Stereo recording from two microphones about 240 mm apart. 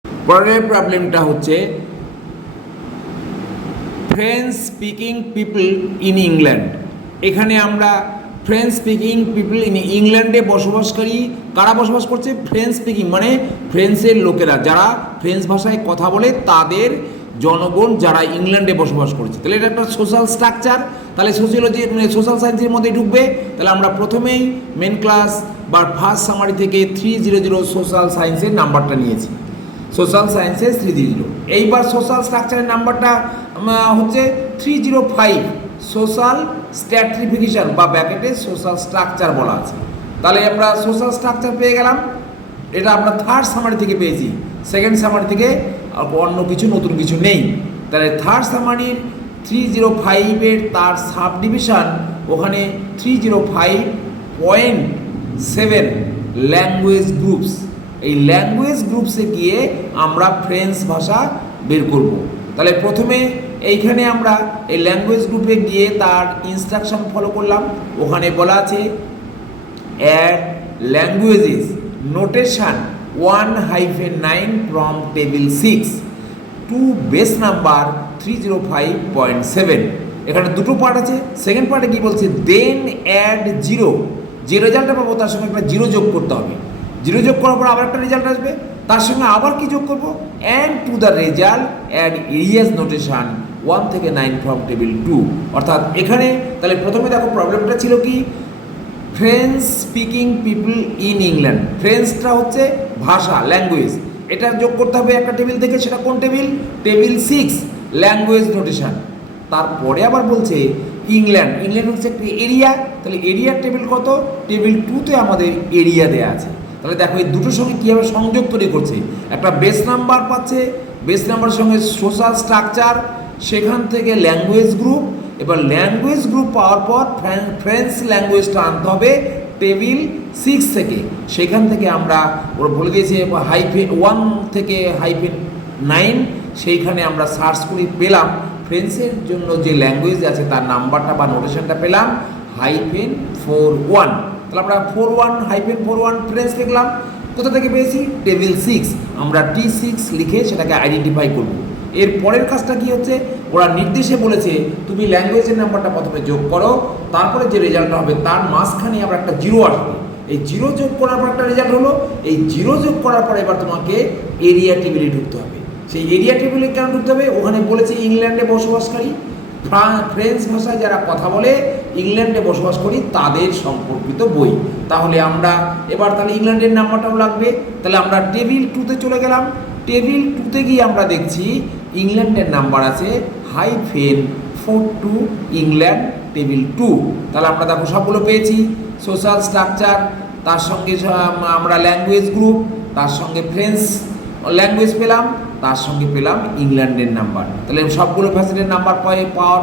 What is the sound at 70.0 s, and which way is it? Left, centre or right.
A woman's voice, centre.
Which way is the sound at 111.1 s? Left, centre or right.
Centre.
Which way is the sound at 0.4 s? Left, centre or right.
Right.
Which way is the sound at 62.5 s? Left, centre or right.
Centre.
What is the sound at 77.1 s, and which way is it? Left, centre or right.
A woman's voice, centre.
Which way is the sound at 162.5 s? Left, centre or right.
Centre.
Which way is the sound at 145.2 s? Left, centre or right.
Centre.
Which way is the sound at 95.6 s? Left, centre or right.
Centre.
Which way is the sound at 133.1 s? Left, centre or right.
Centre.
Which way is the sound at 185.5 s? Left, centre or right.
Centre.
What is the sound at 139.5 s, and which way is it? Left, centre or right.
A woman's voice, centre.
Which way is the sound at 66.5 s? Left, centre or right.
Centre.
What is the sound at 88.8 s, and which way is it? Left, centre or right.
A woman's voice, centre.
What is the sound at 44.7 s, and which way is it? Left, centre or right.
A man's voice, centre.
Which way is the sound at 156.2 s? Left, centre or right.
Centre.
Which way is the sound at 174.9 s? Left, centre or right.
Centre.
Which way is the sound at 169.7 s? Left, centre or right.
Centre.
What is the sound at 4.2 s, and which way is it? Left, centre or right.
A man's voice, right.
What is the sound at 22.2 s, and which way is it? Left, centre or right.
A man's voice, right.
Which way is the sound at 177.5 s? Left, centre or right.
Centre.